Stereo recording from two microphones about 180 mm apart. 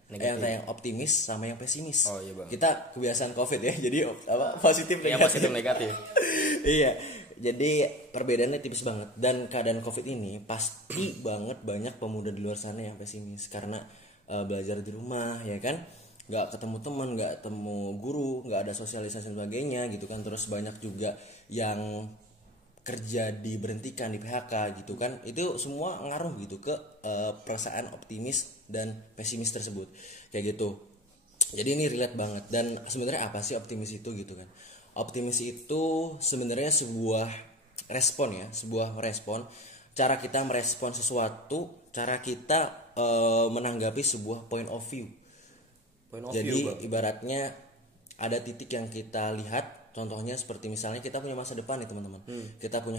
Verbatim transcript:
Negatif. Ada yang optimis sama yang pesimis. Oh iya bang. Kita kebiasaan COVID ya, jadi apa positif negatif. Iya positif negatif. Iya, jadi perbedaannya tipis banget. Dan keadaan COVID ini pasti banget banyak pemuda di luar sana yang pesimis karena uh, belajar di rumah, ya kan, nggak ketemu teman, nggak ketemu guru, nggak ada sosialisasi dan sebagainya gitu kan. Terus banyak juga yang kerja diberhentikan, di P H K gitu kan. Itu semua ngaruh gitu ke uh, perasaan optimis dan pesimis tersebut kayak gitu. Jadi ini relate banget. Dan sebenarnya apa sih optimis itu gitu kan? Optimis itu sebenarnya sebuah respon ya, sebuah respon, cara kita merespon sesuatu, cara kita uh, menanggapi sebuah point of view. Point of Jadi view, ibaratnya ada titik yang kita lihat. Contohnya seperti misalnya kita punya masa depan nih teman-teman. Hmm. Kita punya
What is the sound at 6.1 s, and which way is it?
Speech, 50° left (ahead or behind).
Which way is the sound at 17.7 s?
40° left (ahead or behind).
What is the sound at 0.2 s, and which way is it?
Speech, 45° left (ahead or behind).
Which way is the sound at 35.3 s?
40° left (ahead or behind).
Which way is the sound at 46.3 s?
40° left (ahead or behind).